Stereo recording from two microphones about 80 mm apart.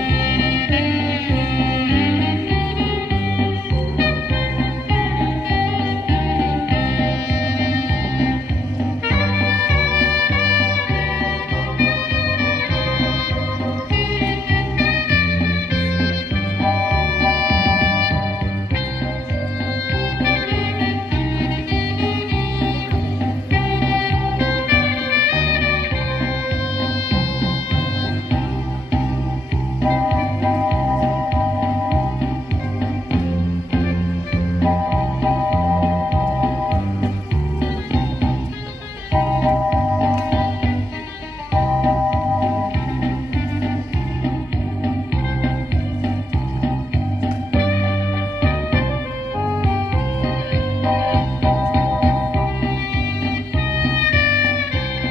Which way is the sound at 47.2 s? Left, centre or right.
Right.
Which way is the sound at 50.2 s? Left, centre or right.
Right.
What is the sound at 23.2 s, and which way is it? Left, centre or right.
Music, right.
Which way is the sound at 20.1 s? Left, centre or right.
Right.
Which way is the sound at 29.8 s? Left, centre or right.
Right.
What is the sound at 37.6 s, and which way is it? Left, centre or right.
Music, right.